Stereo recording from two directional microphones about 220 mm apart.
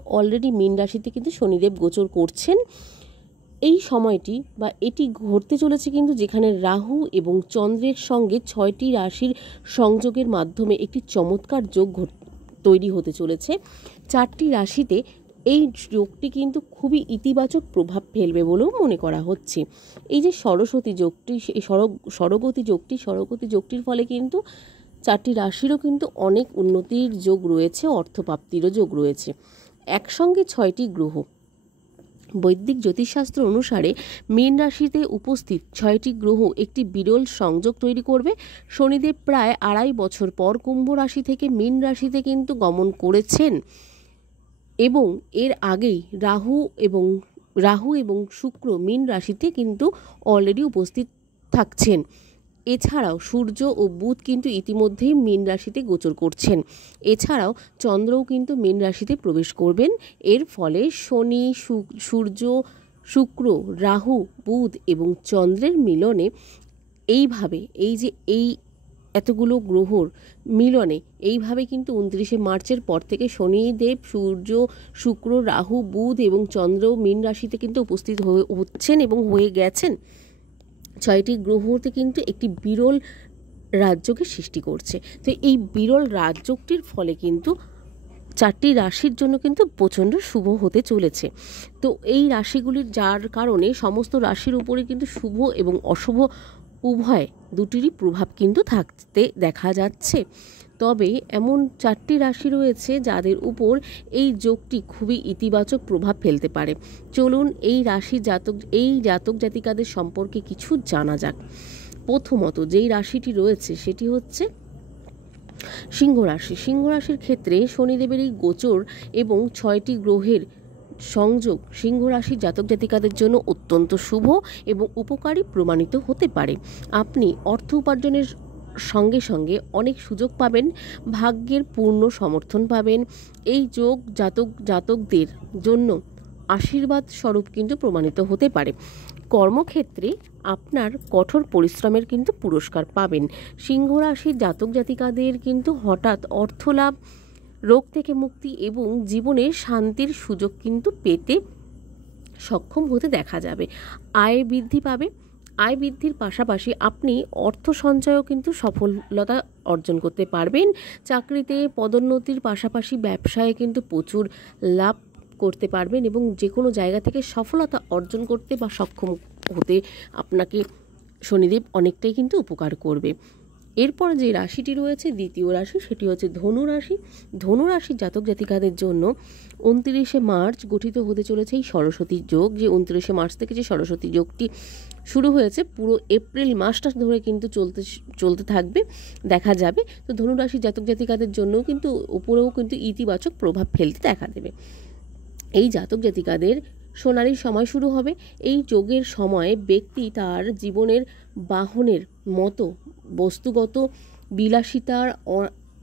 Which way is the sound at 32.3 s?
30° right (ahead or behind).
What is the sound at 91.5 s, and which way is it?
A woman's voice, 45° right (ahead or behind).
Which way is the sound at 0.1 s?
35° right (ahead or behind).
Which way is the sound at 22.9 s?
20° right (ahead or behind).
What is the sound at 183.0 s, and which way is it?
A woman's voice, 50° right (ahead or behind).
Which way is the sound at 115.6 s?
50° right (ahead or behind).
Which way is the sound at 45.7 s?
40° right (ahead or behind).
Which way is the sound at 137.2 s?
50° right (ahead or behind).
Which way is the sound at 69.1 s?
45° right (ahead or behind).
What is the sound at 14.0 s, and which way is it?
A woman's voice, 35° right (ahead or behind).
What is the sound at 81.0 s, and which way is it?
A woman's voice, 65° right (ahead or behind).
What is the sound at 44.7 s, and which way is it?
Speech, 40° right (ahead or behind).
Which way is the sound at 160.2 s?
40° right (ahead or behind).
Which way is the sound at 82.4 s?
35° right (ahead or behind).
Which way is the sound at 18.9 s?
35° right (ahead or behind).